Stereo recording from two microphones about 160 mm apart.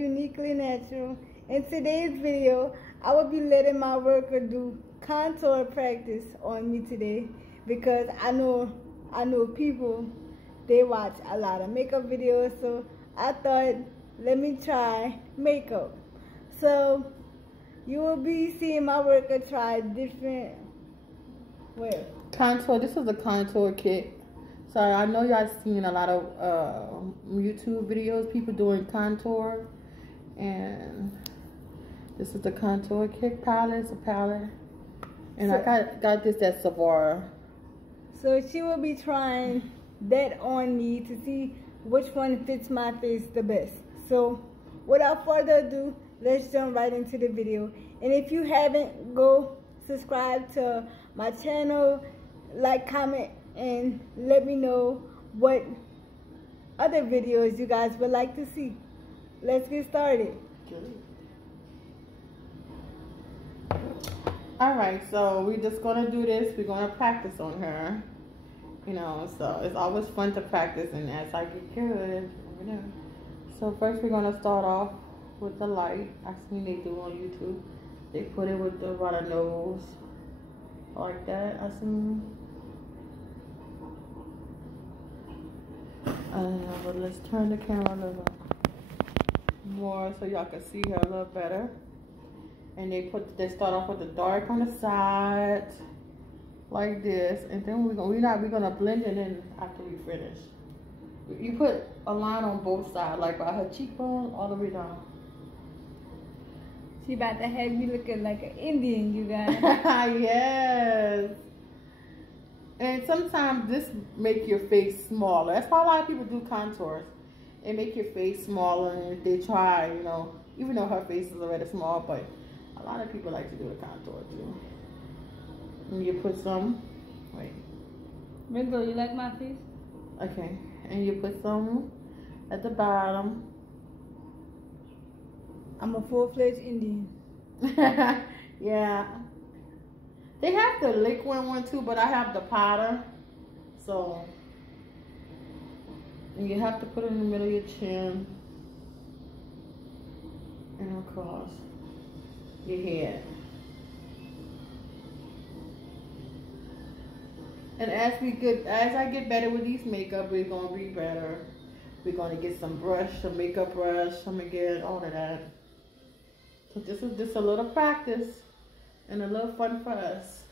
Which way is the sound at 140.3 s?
15° right (ahead or behind).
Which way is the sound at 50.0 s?
40° right (ahead or behind).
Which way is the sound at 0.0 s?
45° right (ahead or behind).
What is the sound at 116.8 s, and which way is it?
A woman's voice, 10° right (ahead or behind).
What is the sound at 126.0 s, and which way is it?
A woman's voice, 15° right (ahead or behind).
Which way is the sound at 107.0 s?
15° right (ahead or behind).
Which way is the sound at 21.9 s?
25° right (ahead or behind).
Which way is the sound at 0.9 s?
45° right (ahead or behind).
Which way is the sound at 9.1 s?
15° right (ahead or behind).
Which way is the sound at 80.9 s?
25° right (ahead or behind).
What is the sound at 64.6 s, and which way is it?
A woman's voice, 20° right (ahead or behind).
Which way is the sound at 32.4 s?
25° right (ahead or behind).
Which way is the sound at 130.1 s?
20° right (ahead or behind).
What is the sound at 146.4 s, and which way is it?
A woman's voice, 15° right (ahead or behind).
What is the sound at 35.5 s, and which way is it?
A woman's voice, 25° right (ahead or behind).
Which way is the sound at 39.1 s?
45° right (ahead or behind).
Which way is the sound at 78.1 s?
25° right (ahead or behind).